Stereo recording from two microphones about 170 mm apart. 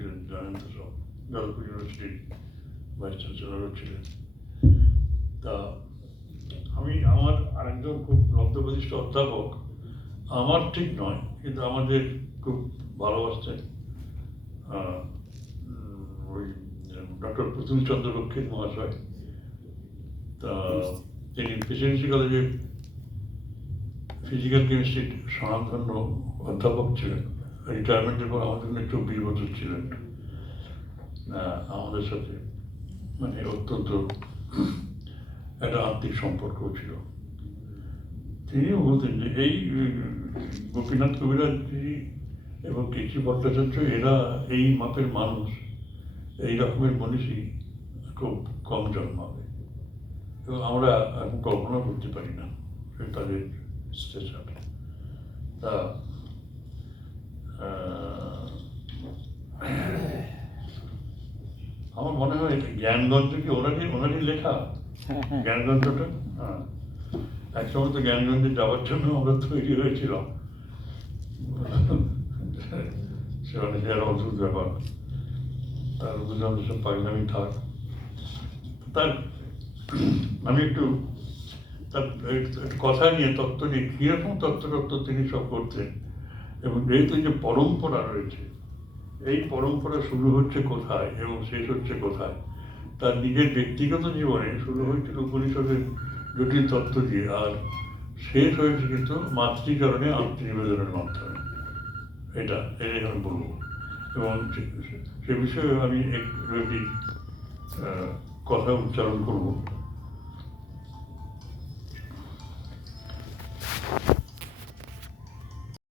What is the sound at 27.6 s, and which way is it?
A man's voice, 30° right (ahead or behind).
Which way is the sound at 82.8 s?
25° right (ahead or behind).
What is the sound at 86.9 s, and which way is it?
Speech, 25° right (ahead or behind).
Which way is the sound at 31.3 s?
30° right (ahead or behind).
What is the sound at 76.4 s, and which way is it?
Speech, 25° right (ahead or behind).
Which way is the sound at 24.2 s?
30° right (ahead or behind).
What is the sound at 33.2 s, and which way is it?
A man's voice, 30° right (ahead or behind).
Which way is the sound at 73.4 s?
25° right (ahead or behind).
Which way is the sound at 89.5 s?
25° right (ahead or behind).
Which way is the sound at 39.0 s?
30° right (ahead or behind).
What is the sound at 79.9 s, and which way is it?
Speech, 25° right (ahead or behind).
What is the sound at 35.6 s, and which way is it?
A man's voice, 30° right (ahead or behind).